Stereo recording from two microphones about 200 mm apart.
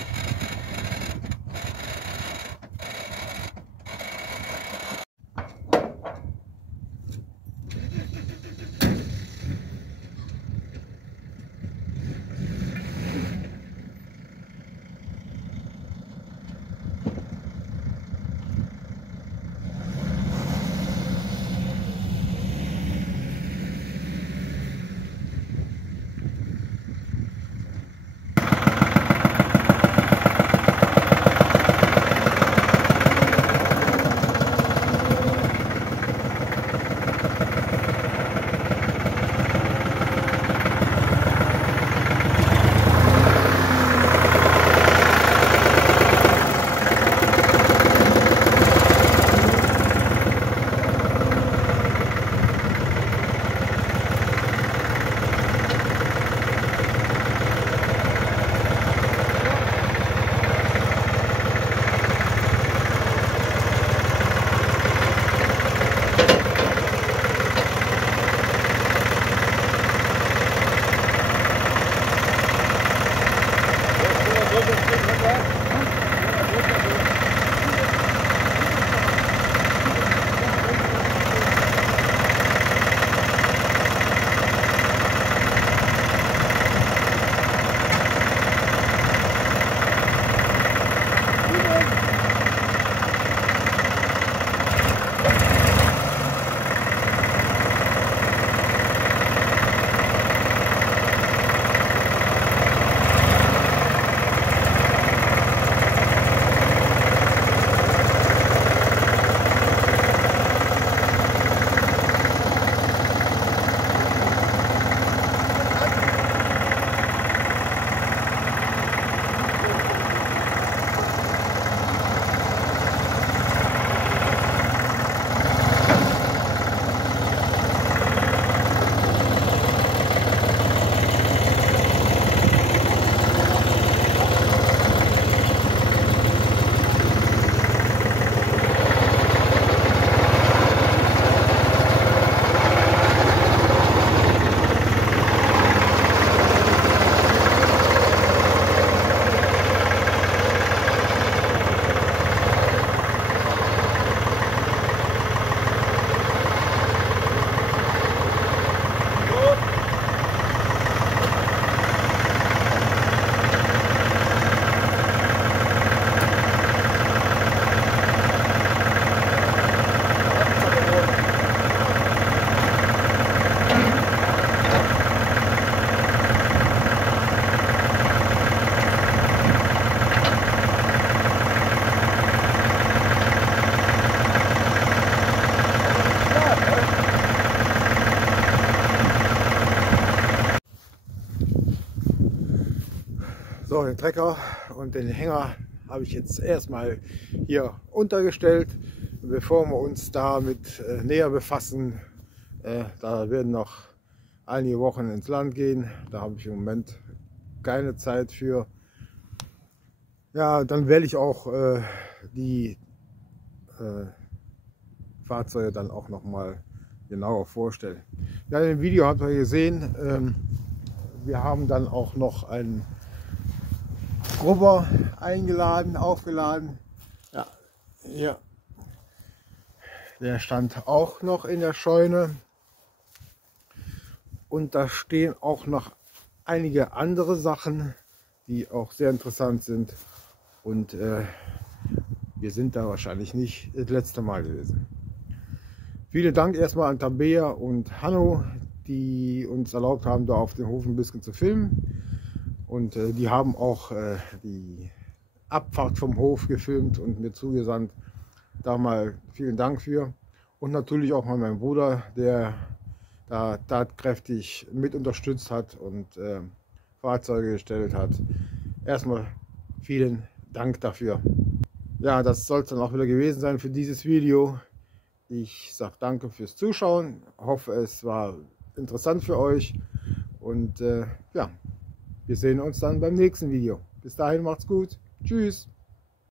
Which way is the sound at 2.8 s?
50° right (ahead or behind).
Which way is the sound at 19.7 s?
15° right (ahead or behind).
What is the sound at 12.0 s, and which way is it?
Vehicle, 55° right (ahead or behind).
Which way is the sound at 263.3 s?
Centre (ahead or behind).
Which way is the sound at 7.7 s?
60° right (ahead or behind).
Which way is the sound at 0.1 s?
50° right (ahead or behind).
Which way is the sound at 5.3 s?
Centre (ahead or behind).